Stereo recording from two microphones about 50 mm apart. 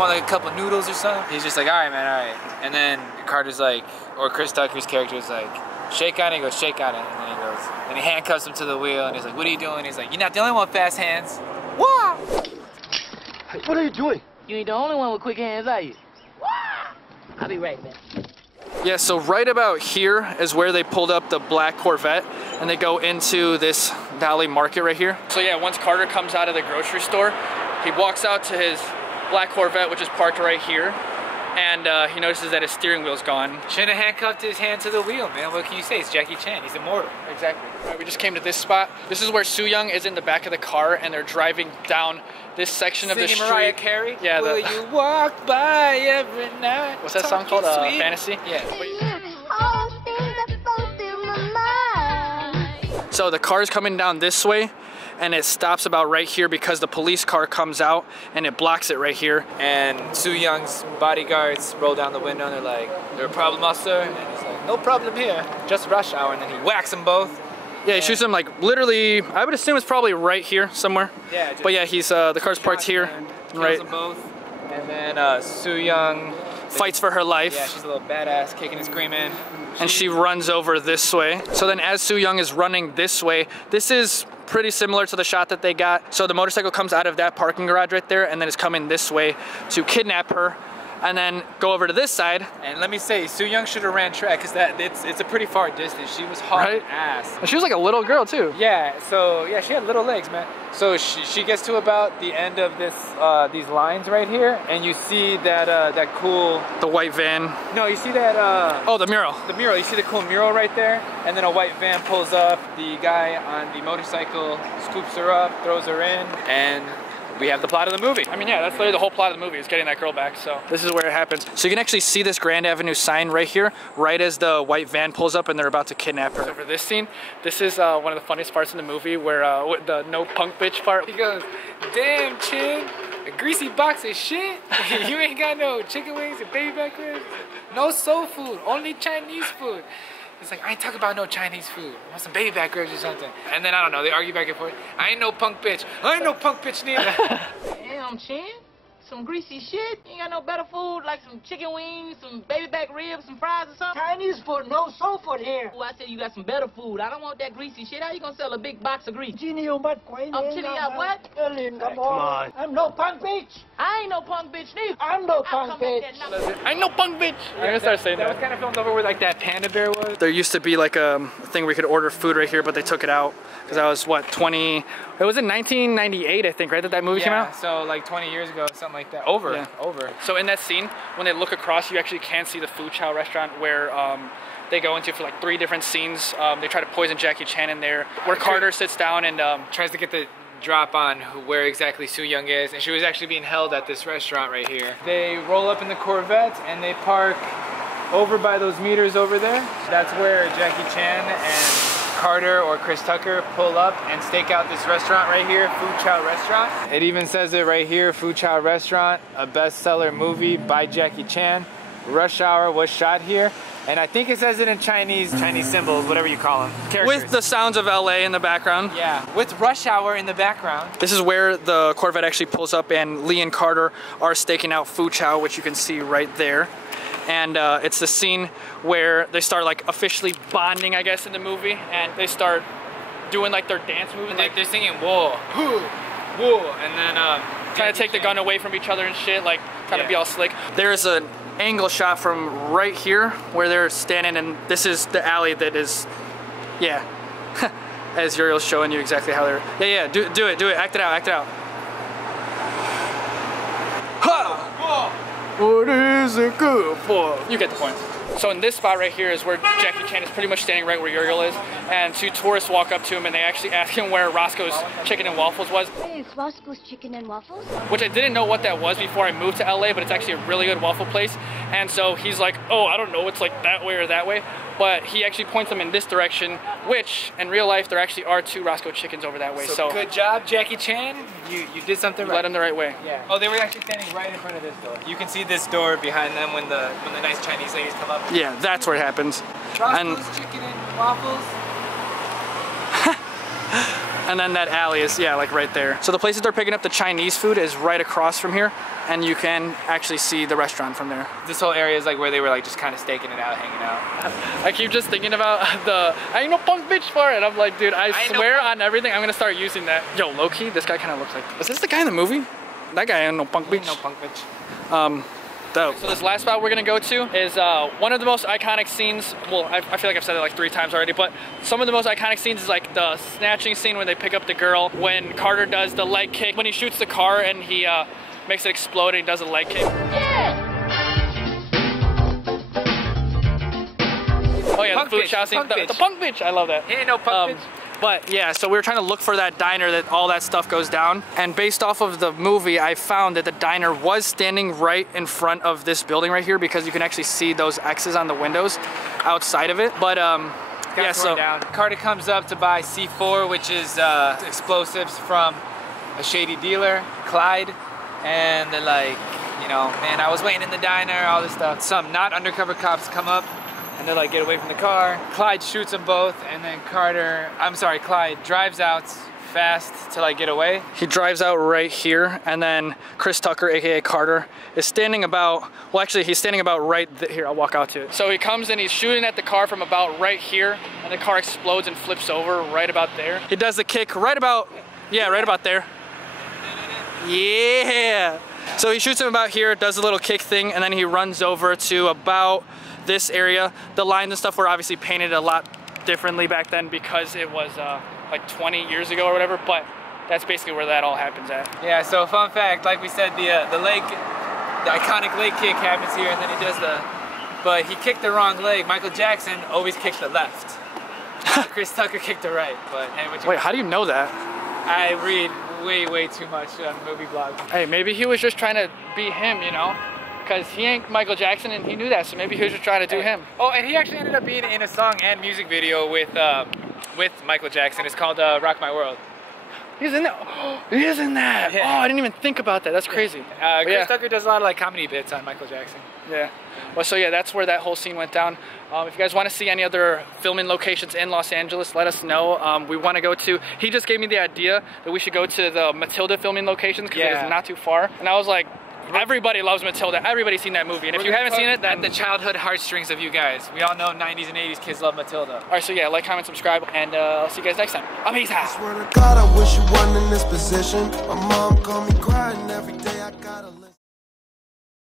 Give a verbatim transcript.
Want like a cup of noodles or something? He's just like, all right, man, all right. And then Carter's like, or Chris Tucker's character is like, shake on it. He goes, shake on it. And then he goes, and he handcuffs him to the wheel. And he's like, what are you doing? He's like, you're not the only one with fast hands. Wah! Hey, what are you doing? You ain't the only one with quick hands, are you? Wah! I'll be right back. Yeah, so right about here is where they pulled up the black Corvette, and they go into this Valley Market right here. So yeah, once Carter comes out of the grocery store, he walks out to his black Corvette, which is parked right here, and uh, he notices that his steering wheel's gone. Shouldn't have handcuffed his hand to the wheel, man. What can you say? It's Jackie Chan. He's immortal. Exactly. All right, we just came to this spot. This is where Soo-Young is in the back of the car, and they're driving down this section Singing of the street. Mariah Carey? Yeah. Will the, you walk by every night? What's that song called? Uh, Fantasy? Yeah. So the car's coming down this way, and it stops about right here because the police car comes out and it blocks it right here. And Soo-Young's bodyguards roll down the window and they're like, "There a problem, officer?" And he's like, "No problem here, just rush hour." And then he whacks them both. Yeah, he shoots them like literally, I would assume it's probably right here somewhere. Yeah. But yeah, he's uh, the car's parked here. Kills right. them both. And then uh, Soo-Young fights for her life. Yeah, she's a little badass, kicking and screaming. And she runs over this way. So then as Soo-Young is running this way, this is pretty similar to the shot that they got. So the motorcycle comes out of that parking garage right there and then is coming this way to kidnap her and then go over to this side. And let me say, Soo-Young should have ran track because that it's it's a pretty far distance. She was hauling right? ass. And she was like a little girl too. Yeah, so yeah, she had little legs, man. So she, she gets to about the end of this uh, these lines right here, and you see that uh, that cool the white van. No, you see that uh, oh the mural. The mural. You see the cool mural right there, and then a white van pulls up. The guy on the motorcycle scoops her up, throws her in, and we have the plot of the movie. I mean, yeah, that's literally the whole plot of the movie is getting that girl back. So this is where it happens. So you can actually see this Grand Avenue sign right here, right as the white van pulls up and they're about to kidnap her. So for this scene, this is uh, one of the funniest parts in the movie where uh, the no punk bitch part. He goes, "Damn, Chin, a greasy box of shit. You ain't got no chicken wings and baby back ribs. No soul food, only Chinese food." It's like, I ain't talking about no Chinese food. I want some baby back ribs or something. And then, I don't know, they argue back and forth. I ain't no punk bitch. I ain't no punk bitch neither. Damn, Chin. Some greasy shit. You ain't got no better food like some chicken wings, some baby back ribs, some fries or something? Chinese food, no soul food here. Oh, I said you got some better food. I don't want that greasy shit. How you gonna sell a big box of grease? I'm chilling out what? Come on. I'm no punk bitch. I ain't no punk bitch neither. I'm no punk bitch. I ain't no punk bitch. I'm gonna start saying that. That was kind of filmed over where like that panda bear was. There used to be like a thing where you could order food right here, but they took it out. Because that was what, twenty, it was in nineteen ninety-eight, I think, right, that that movie yeah, came out? So like twenty years ago, something like that. Over, yeah. over. So in that scene, when they look across, you actually can see the Fu Chow restaurant where um, they go into for like three different scenes. Um, they try to poison Jackie Chan in there, where Carter sits down and um, tries to get the drop on where exactly Soo-Young is, and she was actually being held at this restaurant right here. They roll up in the Corvette and they park over by those meters over there. That's where Jackie Chan and Carter or Chris Tucker pull up and stake out this restaurant right here, Fu Chow Restaurant. It even says it right here, Fu Chow Restaurant, a bestseller movie by Jackie Chan. Rush Hour was shot here. And I think it says it in Chinese, Chinese symbols, whatever you call them. Characters. With the sounds of L A in the background. Yeah, with Rush Hour in the background. This is where the Corvette actually pulls up and Lee and Carter are staking out Fu Chow, which you can see right there. And uh, it's the scene where they start like officially bonding, I guess, in the movie. And they start doing like their dance moves. Like they're singing, whoa, whoa, and then uh, trying to take the gun away from each other and shit, like trying yeah. to be all slick. There's an angle shot from right here where they're standing, and this is the alley that is Yeah. As Uriel's showing you exactly how they're... Yeah, yeah, do, do it, do it. Act it out, act it out. Ha! What is it good for? You get the point. So in this spot right here is where Jackie Chan is pretty much standing right where Uriel is, and two tourists walk up to him and they actually ask him where Roscoe's Chicken and Waffles was. Hey, it's Roscoe's Chicken and Waffles? Which I didn't know what that was before I moved to L A, but it's actually a really good waffle place. And so he's like, oh, I don't know, it's like that way or that way. But he actually points them in this direction, which in real life there actually are two Roscoe Chickens over that way. So, so good job, Jackie Chan. You you did something right. Led them the right way. Yeah. Oh, they were actually standing right in front of this door. You can see this door behind them when the when the nice Chinese ladies come up. Yeah, that's where it happens. Roscoe's and, Chicken and Waffles. And then that alley is, yeah, like right there. So the places they're picking up the Chinese food is right across from here, and you can actually see the restaurant from there. This whole area is like where they were like just kind of staking it out, hanging out. I keep just thinking about the I ain't no punk bitch for it. I'm like, dude, I, I swear on everything, I'm gonna start using that. Yo, low key, this guy kind of looks like. Is this the guy in the movie? That guy ain't no punk bitch. Ain't no punk bitch. Um. Dope. So this last spot we're gonna go to is uh, one of the most iconic scenes. Well, I, I feel like I've said it like three times already, but some of the most iconic scenes is like the snatching scene when they pick up the girl, when Carter does the leg kick, when he shoots the car and he uh, makes it explode and he does a leg kick. Yeah. Oh yeah, punk the food shot scene, the, the punk bitch, I love that. He ain't no punk um, bitch. But yeah, so we were trying to look for that diner that all that stuff goes down. And based off of the movie, I found that the diner was standing right in front of this building right here, because you can actually see those X's on the windows outside of it. But um, yeah, so down. Carter comes up to buy C four, which is uh, explosives from a shady dealer, Clyde. And they're like, you know, man, I was waiting in the diner, all this stuff. Some not undercover cops come up. And they're like, get away from the car. Clyde shoots them both, and then Carter, I'm sorry, Clyde drives out fast to like get away. He drives out right here, and then Chris Tucker, A K A Carter, is standing about, well actually he's standing about right here, I'll walk out to it. So he comes and he's shooting at the car from about right here, and the car explodes and flips over right about there. He does the kick right about, yeah, right about there. Yeah! So he shoots him about here, does a little kick thing, and then he runs over to about this area. The lines and stuff were obviously painted a lot differently back then because it was uh, like twenty years ago or whatever, but that's basically where that all happens at. Yeah, so fun fact, like we said, the uh, the leg, the iconic leg kick happens here, and then he does the, but he kicked the wrong leg. Michael Jackson always kicked the left. Chris Tucker kicked the right, but hey, what you Wait, how do you know that? I read way, way too much on movie blogs. Hey, maybe he was just trying to be him, you know? Because he ain't Michael Jackson and he knew that, so maybe he was just trying to do him. Oh, and he actually ended up being in a song and music video with uh, with Michael Jackson. It's called uh, Rock My World. He's in that. Oh, he is in that. Yeah. Oh, I didn't even think about that. That's crazy. Uh, Chris yeah. Tucker does a lot of like comedy bits on Michael Jackson. Yeah. Well, so yeah, that's where that whole scene went down. Um, if you guys want to see any other filming locations in Los Angeles, let us know. Um, we want to go to, he just gave me the idea that we should go to the Matilda filming locations because yeah. it is not too far. And I was like, everybody loves Matilda. Everybody's seen that movie. And We're if you haven't seen it, then the childhood heartstrings of you guys. We all know nineties and eighties kids love Matilda. All right, so yeah, like, comment, subscribe, and uh, I'll see you guys next time. Amazing. I swear to God, I wish you weren't in this position. My mom called me crying every day. I gotta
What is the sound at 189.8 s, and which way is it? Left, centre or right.
A man's voice, centre.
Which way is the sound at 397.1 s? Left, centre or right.
Centre.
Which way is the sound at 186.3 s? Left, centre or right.
Centre.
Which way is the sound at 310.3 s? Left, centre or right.
Centre.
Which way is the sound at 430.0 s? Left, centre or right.
Centre.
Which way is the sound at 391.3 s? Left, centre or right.
Centre.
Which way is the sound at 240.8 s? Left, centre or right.
Centre.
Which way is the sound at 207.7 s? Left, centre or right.
Left.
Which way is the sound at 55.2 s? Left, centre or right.
Centre.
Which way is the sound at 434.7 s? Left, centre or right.
Centre.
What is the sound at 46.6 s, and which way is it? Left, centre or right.
Speech, right.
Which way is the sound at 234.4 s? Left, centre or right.
Right.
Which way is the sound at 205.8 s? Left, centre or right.
Right.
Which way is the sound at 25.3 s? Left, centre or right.
Centre.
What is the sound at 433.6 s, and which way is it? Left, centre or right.
Speech, right.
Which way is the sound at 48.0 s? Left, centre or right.
Centre.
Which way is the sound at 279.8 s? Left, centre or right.
Centre.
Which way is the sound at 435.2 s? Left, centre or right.
Centre.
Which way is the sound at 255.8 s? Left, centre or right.
Centre.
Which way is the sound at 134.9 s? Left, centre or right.
Centre.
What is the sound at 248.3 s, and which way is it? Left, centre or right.
Speech, centre.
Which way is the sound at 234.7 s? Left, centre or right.
Centre.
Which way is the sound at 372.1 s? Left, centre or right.
Centre.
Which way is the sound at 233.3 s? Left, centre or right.
Centre.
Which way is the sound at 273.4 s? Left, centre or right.
Centre.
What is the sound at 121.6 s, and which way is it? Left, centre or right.
Speech, centre.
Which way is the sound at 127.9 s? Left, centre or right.
Centre.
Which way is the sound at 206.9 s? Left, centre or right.
Left.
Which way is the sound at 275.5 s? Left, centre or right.
Centre.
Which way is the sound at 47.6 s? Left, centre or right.
Centre.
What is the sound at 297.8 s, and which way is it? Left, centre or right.
Speech, centre.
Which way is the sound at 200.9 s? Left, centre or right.
Right.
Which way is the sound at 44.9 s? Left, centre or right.
Right.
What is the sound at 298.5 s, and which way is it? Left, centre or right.
Speech, centre.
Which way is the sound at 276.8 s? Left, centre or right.
Centre.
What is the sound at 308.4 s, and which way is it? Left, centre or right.
Speech, centre.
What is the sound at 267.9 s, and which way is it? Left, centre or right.
Speech, centre.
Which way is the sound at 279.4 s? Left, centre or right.
Left.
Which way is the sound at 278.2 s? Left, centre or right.
Centre.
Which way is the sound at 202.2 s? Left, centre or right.
Right.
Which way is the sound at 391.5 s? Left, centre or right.
Centre.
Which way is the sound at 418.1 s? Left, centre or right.
Centre.